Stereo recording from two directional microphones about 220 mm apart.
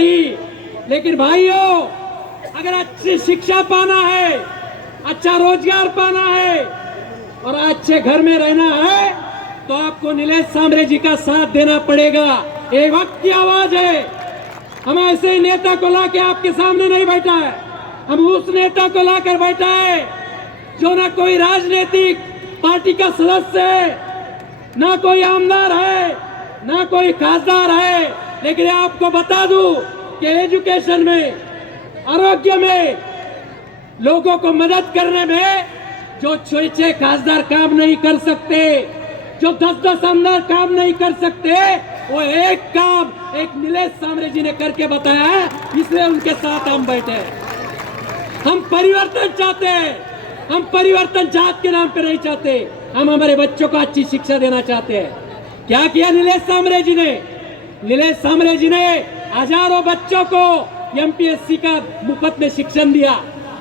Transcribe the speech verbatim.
लेकिन भाइयों, अगर अच्छी शिक्षा पाना है, अच्छा रोजगार पाना है और अच्छे घर में रहना है तो आपको नीलेश सांबरे जी का साथ देना पड़ेगा। ये वक्त की आवाज है। हम ऐसे नेता को लाके आपके सामने नहीं बैठा है, हम उस नेता को लाकर बैठा है जो ना कोई राजनीतिक पार्टी का सदस्य है, ना कोई आमदार है, ना कोई खासदार है। लेकिन आपको बता दूं कि एजुकेशन में, आरोग्य में, लोगों को मदद करने में जो छह छह खासदार काम नहीं कर सकते, जो दस दस आमदार काम नहीं कर सकते, वो एक काम एक नीलेश सांबरे जी ने करके बताया है, इसलिए उनके साथ हम बैठे हैं। हम परिवर्तन चाहते हैं, हम परिवर्तन जात के नाम पे नहीं चाहते, हम हमारे बच्चों को अच्छी शिक्षा देना चाहते हैं। क्या किया नीलेश सांबरे जी ने? नीलेश सांबरे जी ने हजारों बच्चों को एम पी एस सी का मुफ्त में शिक्षण दिया।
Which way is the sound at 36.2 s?
45° left (ahead or behind).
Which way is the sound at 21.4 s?
45° left (ahead or behind).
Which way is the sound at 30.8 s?
45° left (ahead or behind).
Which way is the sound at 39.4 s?
45° left (ahead or behind).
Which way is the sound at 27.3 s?
25° right (ahead or behind).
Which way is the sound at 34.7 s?
25° right (ahead or behind).